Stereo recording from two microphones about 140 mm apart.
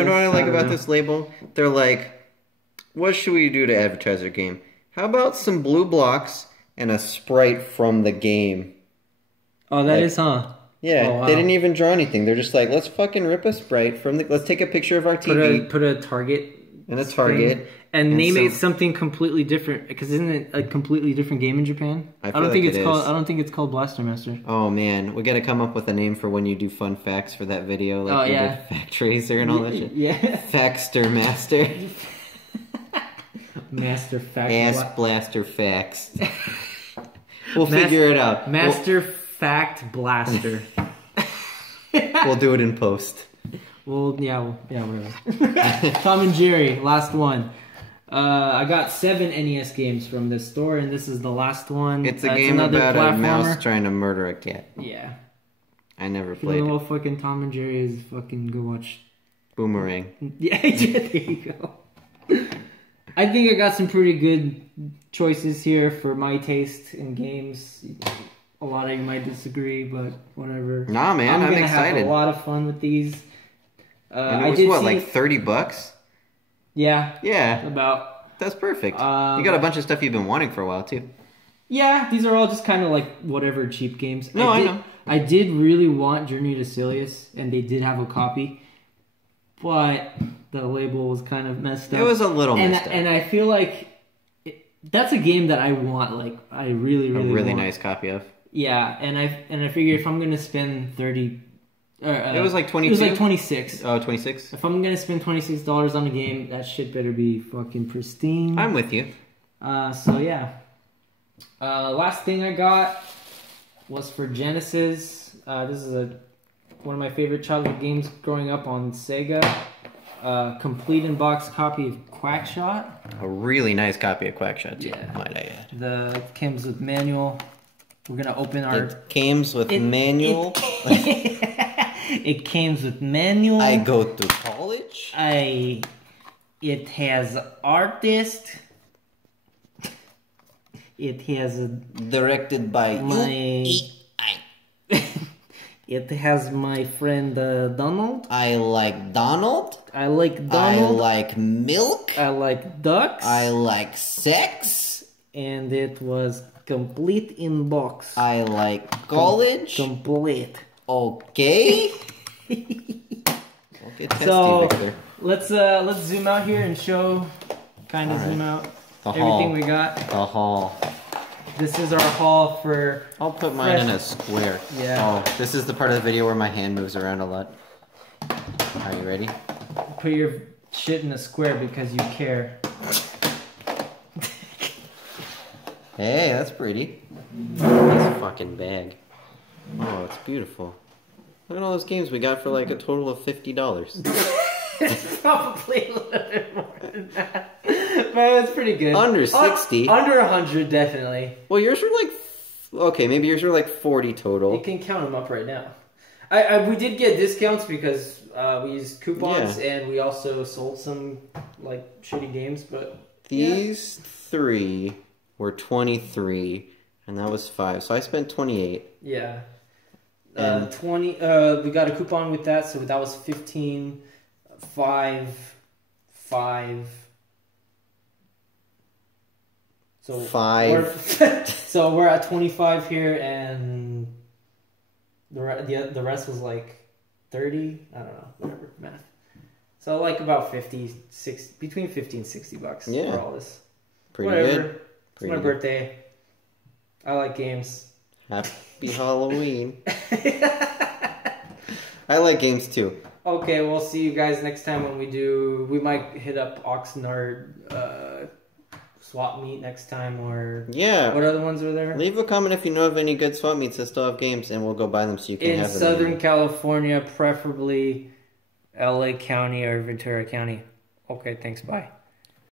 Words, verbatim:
You know what I like about this label? They're like, what should we do to advertise our game? How about some blue blocks and a sprite from the game? Oh, that like, is, huh? Yeah, oh, wow. They didn't even draw anything. They're just like, let's fucking rip a sprite from the... Let's take a picture of our T V. Put a, put a target. And a target. Thing, and, and name some, it something completely different. Because isn't it a completely different game in Japan? I, feel I don't like think it's it called. Is. I don't think it's called Blaster Master. Oh man, we got to come up with a name for when you do fun facts for that video, like oh, yeah. Fact Tracer and all that shit. Yeah. Faxter Master. Master Fact. Ask Blaster Facts. We'll Mas figure it out. Master we'll Fact Blaster. We'll do it in post. Well, yeah, well, yeah, whatever. Tom and Jerry, last one. Uh, I got seven N E S games from this store, and this is the last one. It's a uh, game it's about platformer. a mouse trying to murder a cat. Yeah. I never played you know it. Fucking Tom and Jerry is fucking go watch Boomerang. Yeah, there you go. I think I got some pretty good choices here for my taste in games. A lot of you might disagree, but whatever. Nah, man, I'm, I'm excited. Have a lot of fun with these. Uh, and it was, I did what, see, like thirty bucks? Yeah. Yeah. About. That's perfect. Um, you got a bunch of stuff you've been wanting for a while, too. Yeah, these are all just kind of like whatever cheap games. No, I, did, I know. I did really want Journey to Silius, and they did have a copy. But the label was kind of messed up. It was a little and messed I, up. And I feel like it, that's a game that I want, like, I really, really A really want. nice copy of. Yeah, and I and I figure if I'm going to spend thirty... Uh, it was like twenty-two? It was like twenty-six. Oh, twenty-six? If I'm going to spend twenty-six dollars on a game, that shit better be fucking pristine. I'm with you. Uh, so, yeah. Uh, last thing I got was for Genesis. Uh, this is a one of my favorite childhood games growing up on Sega. Uh, complete in-box copy of Quackshot. A really nice copy of Quackshot, too, yeah. might I add. The it comes with manual. We're going to open our... It comes with it, manual. It, it comes with manual. I go to college. I... It has artist. It has... A, Directed by my... It has my friend uh, Donald. I like Donald. I like Donald. I like milk. I like ducks. I like sex. And it was complete in box. I like college. Com complete. Okay. Okay, so Victor. let's uh let's zoom out here and show, kind of right. zoom out the everything haul. we got. The haul. This is our haul for... I'll put mine fresh. in a square. Yeah. Oh, this is the part of the video where my hand moves around a lot. Are you ready? Put your shit in a square because you care. Hey, that's pretty. This fucking bag. Oh, it's beautiful. Look at all those games we got for like a total of fifty dollars. Probably a little bit more than that. But it's pretty good. Under sixty. Uh, under one hundred, definitely. Well, yours were like... Okay, maybe yours were like forty total. You can count them up right now. I, I We did get discounts because uh, we used coupons, yeah. and we also sold some like shitty games, but... These yeah. three were twenty-three, and that was five. So I spent twenty-eight. Yeah. Uh, twenty. Uh, we got a coupon with that, so that was fifteen, five, five. So five. We're, so we're at twenty-five here, and the re the the rest was like thirty. I don't know, whatever math. So like about fifty, six between fifty and sixty bucks yeah. for all this. Pretty whatever. good. Pretty it's my good. birthday. I like games. Happy Halloween. I like games too. Okay, we'll see you guys next time when we do... We might hit up Oxnard uh, swap meet next time, or... Yeah. What other ones are there? Leave a comment if you know of any good swap meets that still have games, and we'll go buy them so you can In have them. In Southern California, preferably L A County or Ventura County. Okay, thanks, bye.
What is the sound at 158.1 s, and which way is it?
Speech, 50° left (ahead or behind).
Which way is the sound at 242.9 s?
45° left (ahead or behind).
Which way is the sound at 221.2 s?
90° right.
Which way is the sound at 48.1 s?
50° right (ahead or behind).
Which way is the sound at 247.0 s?
90° right.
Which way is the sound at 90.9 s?
65° right (ahead or behind).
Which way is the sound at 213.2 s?
55° left (ahead or behind).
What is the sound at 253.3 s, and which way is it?
Speech, 90° right.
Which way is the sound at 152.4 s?
55° right (ahead or behind).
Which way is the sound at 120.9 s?
45° right (ahead or behind).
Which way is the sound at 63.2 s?
90° right.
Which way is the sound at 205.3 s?
90° right.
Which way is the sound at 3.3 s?
40° left (ahead or behind).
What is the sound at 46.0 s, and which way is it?
Speech, 45° right (ahead or behind).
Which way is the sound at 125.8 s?
90° right.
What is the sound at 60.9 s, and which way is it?
Speech, 75° right (ahead or behind).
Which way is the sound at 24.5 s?
40° left (ahead or behind).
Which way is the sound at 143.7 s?
55° left (ahead or behind).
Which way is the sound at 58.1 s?
55° right (ahead or behind).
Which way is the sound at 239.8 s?
90° right.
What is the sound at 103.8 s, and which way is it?
Speech, 25° left (ahead or behind).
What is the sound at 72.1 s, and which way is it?
Speech, 45° right (ahead or behind).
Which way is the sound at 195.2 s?
90° right.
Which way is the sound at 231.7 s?
70° right (ahead or behind).